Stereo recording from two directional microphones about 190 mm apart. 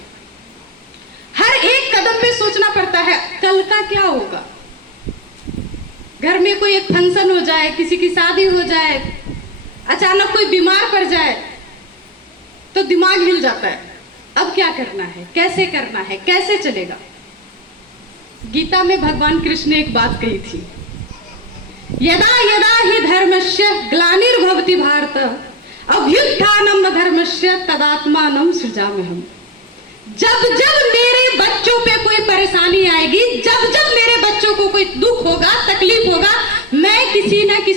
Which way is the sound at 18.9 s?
60° right (ahead or behind).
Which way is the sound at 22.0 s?
60° right (ahead or behind).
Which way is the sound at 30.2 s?
60° right (ahead or behind).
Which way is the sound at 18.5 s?
60° right (ahead or behind).